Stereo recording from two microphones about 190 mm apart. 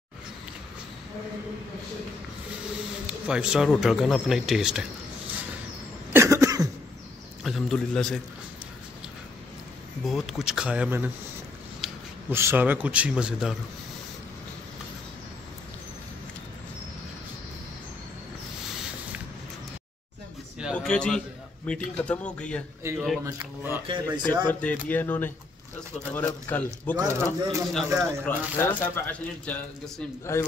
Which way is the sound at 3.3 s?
5° right (ahead or behind).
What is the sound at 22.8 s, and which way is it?
Speech, 15° right (ahead or behind).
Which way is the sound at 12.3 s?
15° right (ahead or behind).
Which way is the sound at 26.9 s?
15° right (ahead or behind).